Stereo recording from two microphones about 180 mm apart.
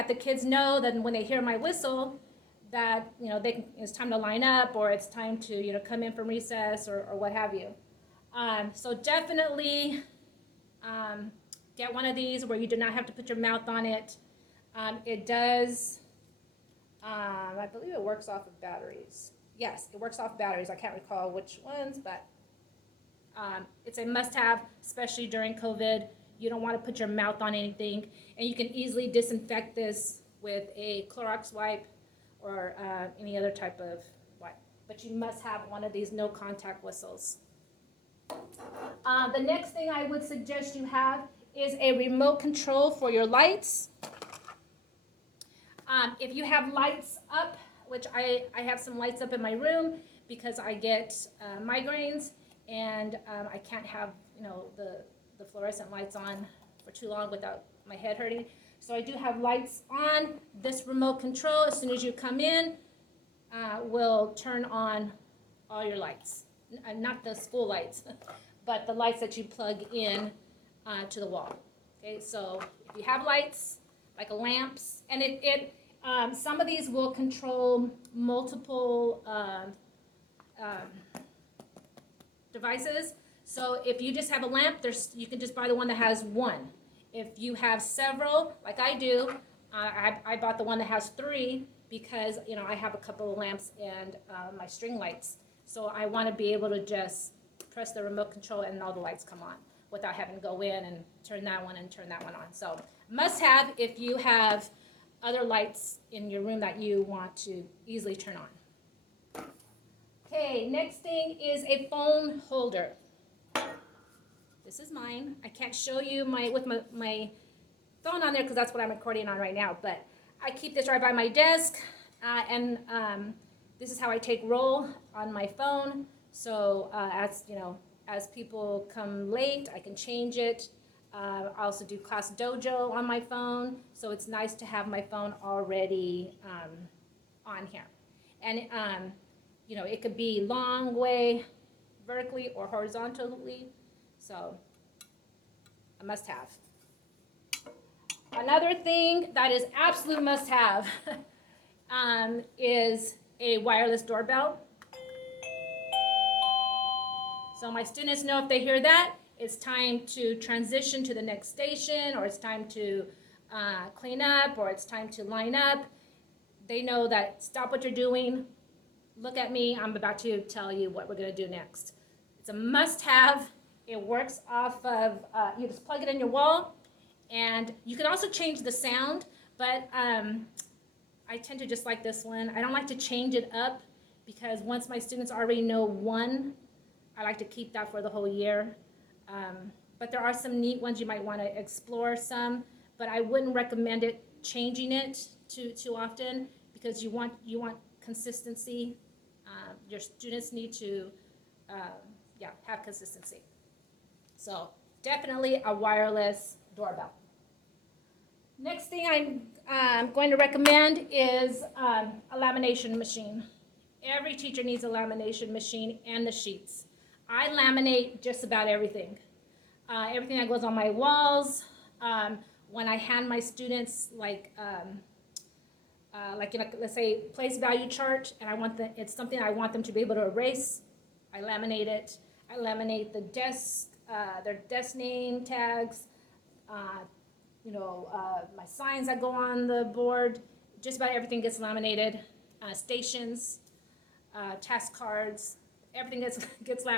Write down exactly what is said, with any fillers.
The kids know that when they hear my whistle, that, you know, they can, it's time to line up, or it's time to, you know, come in from recess, or, or what have you. Um, so definitely um, get one of these where you do not have to put your mouth on it. Um, it does, um, I believe it works off of batteries. Yes, it works off batteries. I can't recall which ones, but um, it's a must-have, especially during COVID. You don't want to put your mouth on anything, and you can easily disinfect this with a Clorox wipe or uh, any other type of wipe. But you must have one of these no-contact whistles. Uh, the next thing I would suggest you have is a remote control for your lights. Um, if you have lights up, which I, I have some lights up in my room because I get uh, migraines, and um, I can't have, you know, the the fluorescent lights on for too long without my head hurting. So I do have lights on. This remote control, as soon as you come in, uh, will turn on all your lights. N- not the school lights, but the lights that you plug in uh, to the wall. Okay, so if you have lights, like lamps, and it, it um, some of these will control multiple um, um, devices. So if you just have a lamp, there's you can just buy the one that has one. If you have several, like I do, uh, I, I bought the one that has three because, you know, I have a couple of lamps and uh, my string lights. So I want to be able to just press the remote control and all the lights come on without having to go in and turn that one and turn that one on. So must have if you have other lights in your room that you want to easily turn on. Okay, next thing is a phone holder. This is mine. I can't show you my with my, my phone on there because that's what I'm recording on right now, but I keep this right by my desk, uh, and um, this is how I take roll on my phone. So uh, as you know, as people come late, I can change it. Uh, I also do Class Dojo on my phone, so it's nice to have my phone already um, on here. And um, you know, it could be long way, vertically or horizontally. So, a must-have. Another thing that is absolute must-have um, is a wireless doorbell. So my students know if they hear that, it's time to transition to the next station, or it's time to uh, clean up, or it's time to line up. They know that stop what you're doing, look at me, I'm about to tell you what we're going to do next. It's a must-have. It works off of, uh, you just plug it in your wall, and you can also change the sound, but um, I tend to just like this one. I don't like to change it up because once my students already know one, I like to keep that for the whole year. Um, but there are some neat ones you might want to explore some, but I wouldn't recommend it changing it too too often because you want you want consistency. Um, your students need to uh, yeah have consistency. So definitely a wireless doorbell. Next thing I'm um, going to recommend is um, a lamination machine. Every teacher needs a lamination machine and the sheets. I laminate just about everything. Uh, everything that goes on my walls. Um, when I hand my students like um, uh, like in a, let's say place value chart, and I want the, it's something I want them to be able to erase, I laminate it. I laminate the desk. Uh, their desk name tags, uh, you know, uh, my signs that go on the board, just about everything gets laminated. Uh, stations, uh, task cards, everything gets, gets laminated.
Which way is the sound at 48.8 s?
25° left (ahead or behind).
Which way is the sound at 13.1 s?
30° left (ahead or behind).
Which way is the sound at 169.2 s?
10° left (ahead or behind).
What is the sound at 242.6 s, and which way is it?
A woman's voice, 15° left (ahead or behind).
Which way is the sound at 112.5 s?
20° left (ahead or behind).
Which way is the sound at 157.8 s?
10° left (ahead or behind).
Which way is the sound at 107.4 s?
10° left (ahead or behind).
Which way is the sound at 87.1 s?
15° left (ahead or behind).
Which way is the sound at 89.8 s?
15° left (ahead or behind).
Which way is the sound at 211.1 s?
15° left (ahead or behind).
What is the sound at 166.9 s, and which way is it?
A woman's voice, 15° left (ahead or behind).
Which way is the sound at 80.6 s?
15° left (ahead or behind).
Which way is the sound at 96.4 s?
15° left (ahead or behind).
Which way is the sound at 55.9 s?
15° left (ahead or behind).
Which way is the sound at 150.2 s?
30° left (ahead or behind).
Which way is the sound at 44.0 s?
Centre (ahead or behind).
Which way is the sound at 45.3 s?
10° left (ahead or behind).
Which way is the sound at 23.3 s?
20° left (ahead or behind).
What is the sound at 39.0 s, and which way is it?
A woman's voice, 15° left (ahead or behind).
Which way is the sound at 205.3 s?
15° left (ahead or behind).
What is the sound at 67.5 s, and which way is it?
A woman's voice, 10° left (ahead or behind).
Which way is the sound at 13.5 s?
15° left (ahead or behind).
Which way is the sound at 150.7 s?
15° left (ahead or behind).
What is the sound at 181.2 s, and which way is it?
A woman's voice, 10° left (ahead or behind).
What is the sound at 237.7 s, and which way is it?
A woman's voice, 15° left (ahead or behind).